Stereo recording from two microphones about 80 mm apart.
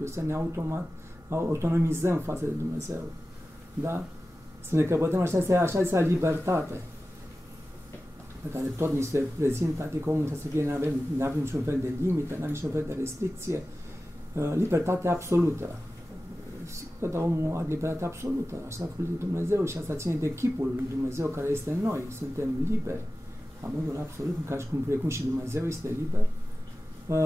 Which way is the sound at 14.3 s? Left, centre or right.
Right.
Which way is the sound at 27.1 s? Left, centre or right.
Right.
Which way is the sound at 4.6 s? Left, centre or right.
Right.